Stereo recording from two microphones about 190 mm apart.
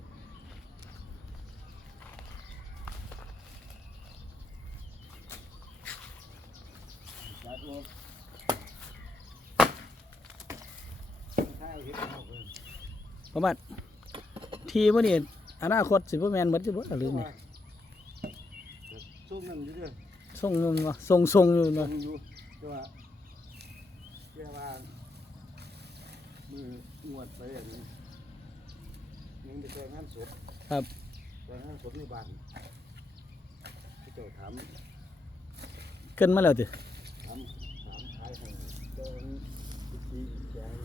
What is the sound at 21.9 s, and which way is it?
Speech, 55° right (ahead or behind).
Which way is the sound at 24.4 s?
60° right (ahead or behind).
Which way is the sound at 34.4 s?
60° right (ahead or behind).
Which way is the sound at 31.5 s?
60° right (ahead or behind).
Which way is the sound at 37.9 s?
45° right (ahead or behind).